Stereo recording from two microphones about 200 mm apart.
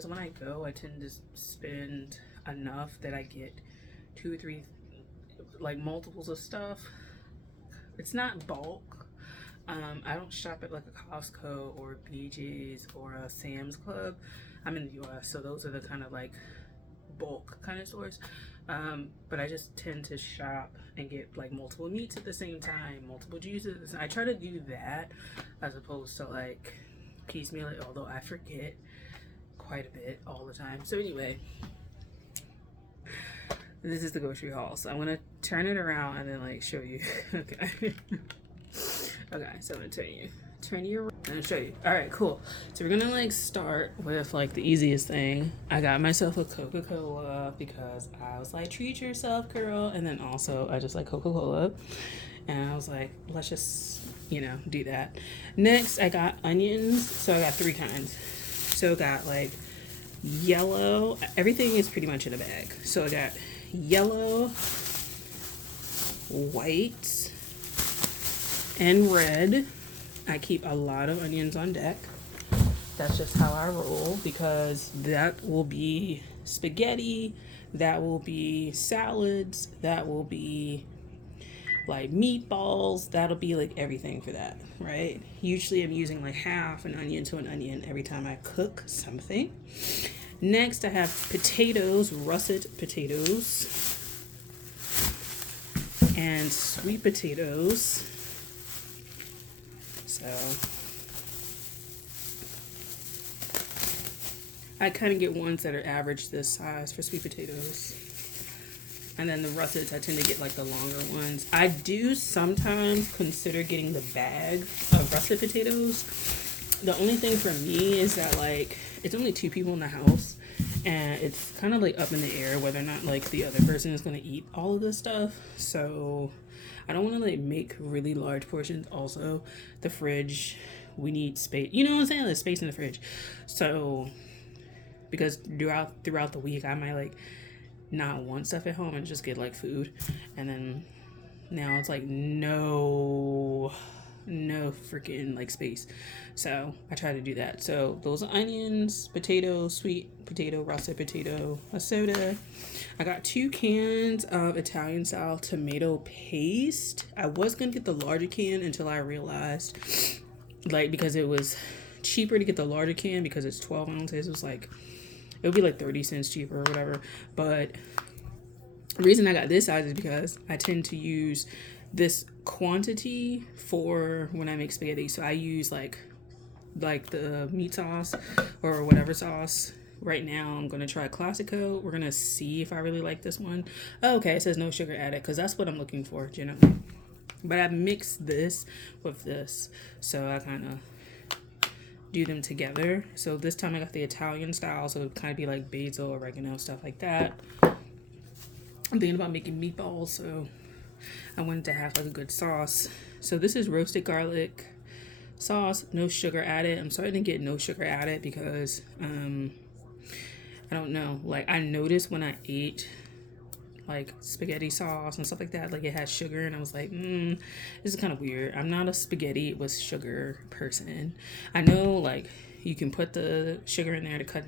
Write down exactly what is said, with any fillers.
When I go, I tend to spend enough that I get two or three, like multiples of stuff. It's not bulk. Um, I don't shop at like a Costco or B J's or a Sam's Club. I'm in the U S, so those are the kind of like bulk kind of stores. Um, but I just tend to shop and get like multiple meats at the same time, multiple juices. I try to do that as opposed to like piecemeal it, although I forget quite a bit all the time. So anyway, this is the grocery haul. So I'm gonna turn it around and then like show you. Okay. Okay, so I'm gonna turn you, turn you around and show you. All right, cool. So we're gonna like start with like the easiest thing. I got myself a Coca-Cola because I was like, treat yourself, girl. And then also I just like Coca-Cola, and I was like, let's just, you know, do that. Next, I got onions. So I got three kinds. So I got like yellow. Everything is pretty much in a bag. So I got yellow, white, and red. I keep a lot of onions on deck. That's just how I roll, because that will be spaghetti, that will be salads, that will be like meatballs, that'll be like everything for that, right? Usually I'm using like half an onion to an onion every time I cook something. Next I have potatoes, russet potatoes, and sweet potatoes. So I kind of get ones that are average this size for sweet potatoes. And then the russets, I tend to get like the longer ones. I do sometimes consider getting the bag of russet potatoes. The only thing for me is that like, it's only two people in the house, and it's kind of like up in the air whether or not like the other person is going to eat all of this stuff. So I don't want to like make really large portions. Also, the fridge, we need space. You know what I'm saying? There's space in the fridge. So because throughout throughout the week, I might like not want stuff at home and just get like food. And then now it's like no, no freaking like space. So I try to do that. So those are onions, potato, sweet potato, russet potato, a soda. I got two cans of Italian style tomato paste. I was gonna get the larger can until I realized, like, because it was cheaper to get the larger can because it's twelve ounces. It was like, it would be like thirty cents cheaper or whatever. But the reason I got this size is because I tend to use this quantity for when I make spaghetti. So I use like like the meat sauce or whatever sauce. Right now I'm gonna try Classico. We're gonna see if I really like this one. Oh, okay, it says no sugar added, because that's what I'm looking for generally. But I mixed this with this, so I kind of do them together. So this time I got the Italian style, so it kind of be like basil, oregano, stuff like that. I'm thinking about making meatballs, so I wanted to have like a good sauce. So this is roasted garlic sauce, no sugar added. I'm starting to get no sugar added because um I don't know, like I noticed when I ate like spaghetti sauce and stuff like that, like it had sugar, and I was like, mm, this is kind of weird. I'm not a spaghetti with sugar person. I know like you can put the sugar in there to cut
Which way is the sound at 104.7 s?
50° left (ahead or behind).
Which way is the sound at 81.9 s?
40° left (ahead or behind).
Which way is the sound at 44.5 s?
50° left (ahead or behind).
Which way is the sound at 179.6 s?
45° left (ahead or behind).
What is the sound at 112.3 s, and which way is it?
Speech, 60° left (ahead or behind).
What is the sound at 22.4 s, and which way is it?
Speech, 10° left (ahead or behind).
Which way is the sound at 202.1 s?
55° left (ahead or behind).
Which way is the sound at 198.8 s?
55° left (ahead or behind).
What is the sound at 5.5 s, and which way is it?
Speech, 5° left (ahead or behind).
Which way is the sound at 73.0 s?
20° left (ahead or behind).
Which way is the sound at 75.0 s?
45° left (ahead or behind).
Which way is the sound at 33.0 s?
10° left (ahead or behind).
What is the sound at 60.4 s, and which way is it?
Speech, 45° left (ahead or behind).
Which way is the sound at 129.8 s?
40° left (ahead or behind).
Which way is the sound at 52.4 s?
55° left (ahead or behind).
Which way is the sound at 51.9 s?
40° left (ahead or behind).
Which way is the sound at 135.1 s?
40° left (ahead or behind).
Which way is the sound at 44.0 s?
15° left (ahead or behind).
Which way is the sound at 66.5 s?
45° left (ahead or behind).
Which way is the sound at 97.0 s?
45° left (ahead or behind).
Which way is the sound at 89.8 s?
55° left (ahead or behind).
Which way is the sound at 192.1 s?
45° left (ahead or behind).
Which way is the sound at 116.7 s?
45° left (ahead or behind).